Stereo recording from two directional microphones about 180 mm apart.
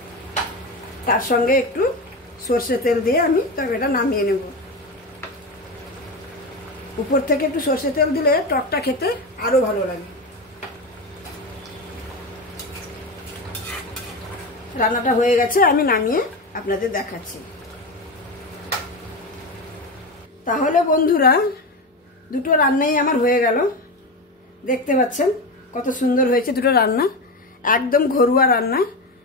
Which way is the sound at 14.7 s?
45° left (ahead or behind).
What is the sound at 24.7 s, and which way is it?
Speech, 45° left (ahead or behind).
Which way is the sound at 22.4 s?
50° left (ahead or behind).